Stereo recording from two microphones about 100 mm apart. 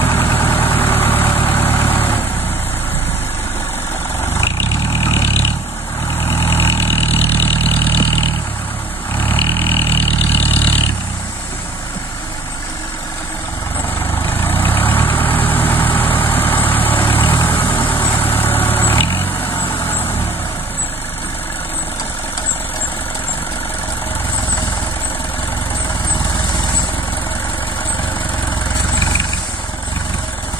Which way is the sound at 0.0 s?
20° left (ahead or behind).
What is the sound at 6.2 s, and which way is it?
Vehicle, 25° left (ahead or behind).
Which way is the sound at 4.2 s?
25° left (ahead or behind).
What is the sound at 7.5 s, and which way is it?
Vehicle, 40° right (ahead or behind).